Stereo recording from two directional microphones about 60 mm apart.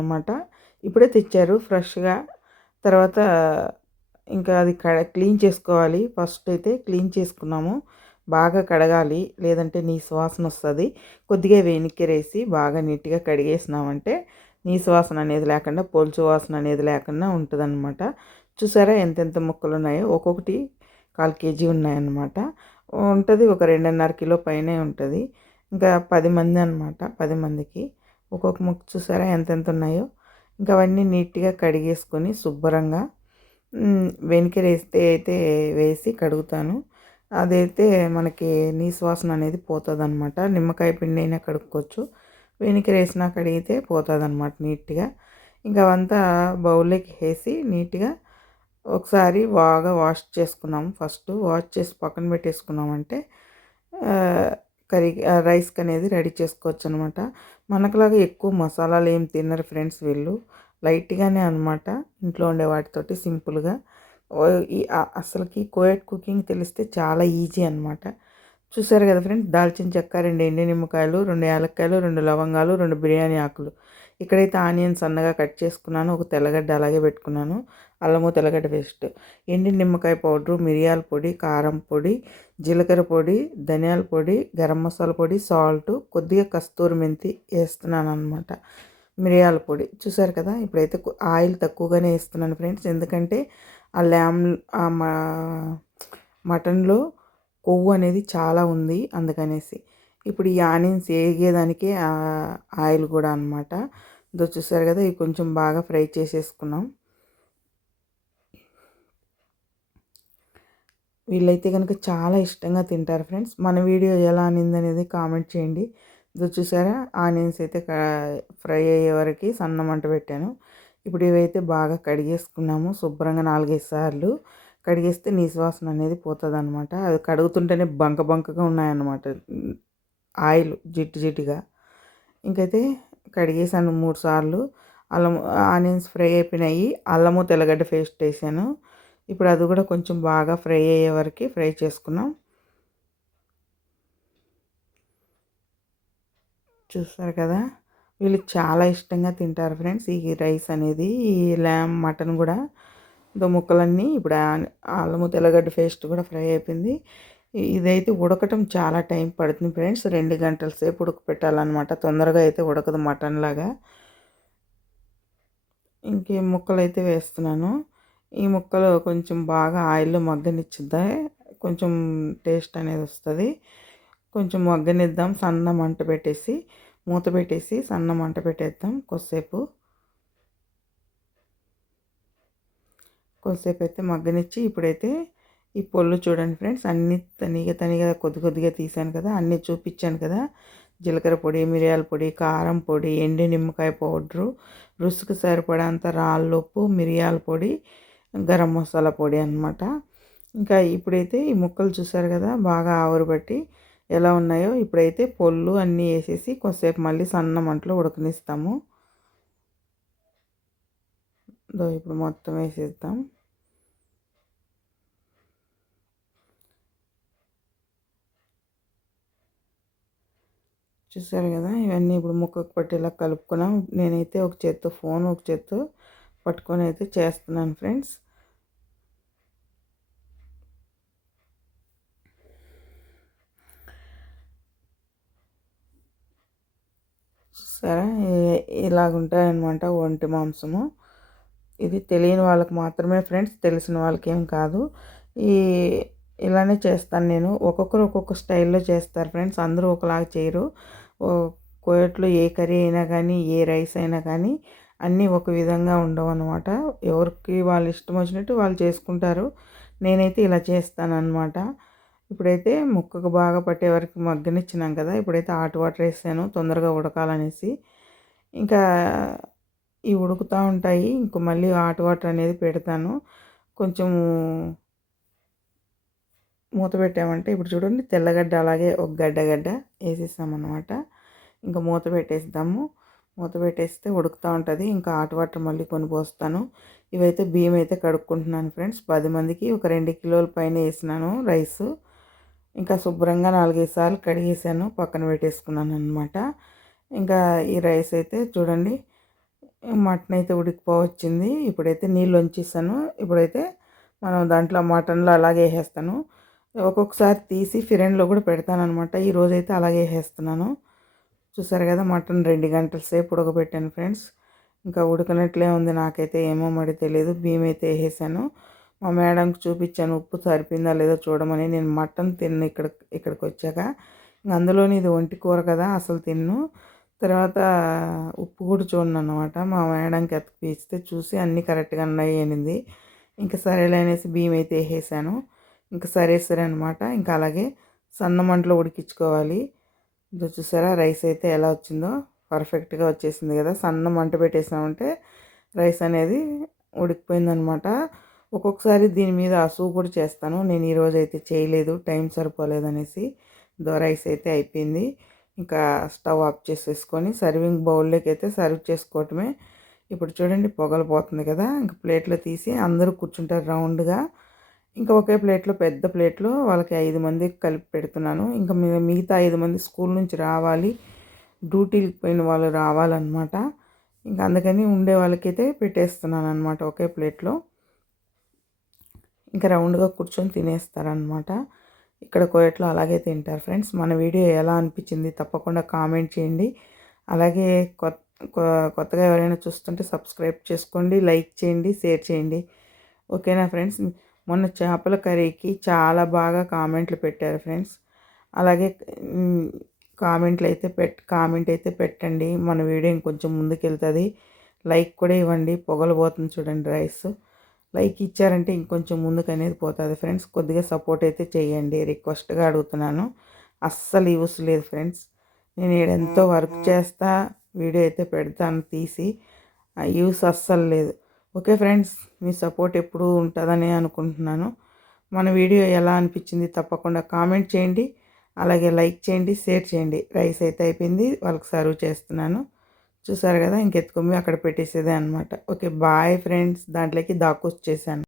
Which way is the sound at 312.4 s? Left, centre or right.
Left.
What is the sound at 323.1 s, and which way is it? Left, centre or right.
Speech, left.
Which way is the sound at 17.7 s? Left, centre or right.
Centre.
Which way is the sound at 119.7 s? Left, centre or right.
Left.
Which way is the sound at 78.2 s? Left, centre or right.
Left.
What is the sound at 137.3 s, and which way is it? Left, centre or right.
Speech, left.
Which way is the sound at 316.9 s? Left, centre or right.
Left.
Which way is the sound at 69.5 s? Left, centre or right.
Left.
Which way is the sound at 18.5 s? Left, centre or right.
Left.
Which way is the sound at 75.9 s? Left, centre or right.
Centre.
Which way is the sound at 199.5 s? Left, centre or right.
Centre.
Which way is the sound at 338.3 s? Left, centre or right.
Left.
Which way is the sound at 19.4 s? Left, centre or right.
Centre.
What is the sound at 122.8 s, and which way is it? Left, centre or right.
Speech, left.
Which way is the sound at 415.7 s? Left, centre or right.
Left.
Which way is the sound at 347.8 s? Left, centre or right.
Left.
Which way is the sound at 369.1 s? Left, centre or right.
Left.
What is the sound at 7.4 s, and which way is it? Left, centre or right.
Speech, centre.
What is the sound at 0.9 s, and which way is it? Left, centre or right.
Speech, left.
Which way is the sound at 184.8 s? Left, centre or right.
Left.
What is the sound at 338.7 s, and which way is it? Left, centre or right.
Speech, left.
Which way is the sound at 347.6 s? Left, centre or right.
Centre.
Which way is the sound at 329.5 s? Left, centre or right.
Left.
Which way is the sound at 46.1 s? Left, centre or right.
Left.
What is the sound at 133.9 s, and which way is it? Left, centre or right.
Speech, left.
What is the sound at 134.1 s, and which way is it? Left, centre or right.
Speech, left.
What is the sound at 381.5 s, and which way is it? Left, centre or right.
Speech, left.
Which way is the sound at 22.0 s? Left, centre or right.
Centre.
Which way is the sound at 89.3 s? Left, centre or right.
Left.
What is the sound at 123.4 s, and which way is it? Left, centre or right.
Speech, left.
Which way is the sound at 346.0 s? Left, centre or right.
Left.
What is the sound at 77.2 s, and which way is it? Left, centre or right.
Speech, centre.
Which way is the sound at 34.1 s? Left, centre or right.
Left.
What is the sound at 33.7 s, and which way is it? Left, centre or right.
Speech, centre.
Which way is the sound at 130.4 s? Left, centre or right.
Left.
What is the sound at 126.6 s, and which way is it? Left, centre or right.
Speech, left.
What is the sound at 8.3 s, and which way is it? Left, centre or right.
Speech, left.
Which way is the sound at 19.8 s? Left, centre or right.
Left.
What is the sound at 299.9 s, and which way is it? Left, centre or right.
Speech, left.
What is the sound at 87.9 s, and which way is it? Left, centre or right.
Speech, left.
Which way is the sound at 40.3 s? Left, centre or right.
Left.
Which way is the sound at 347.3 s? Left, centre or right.
Left.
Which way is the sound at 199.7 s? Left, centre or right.
Left.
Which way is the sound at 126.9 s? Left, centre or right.
Left.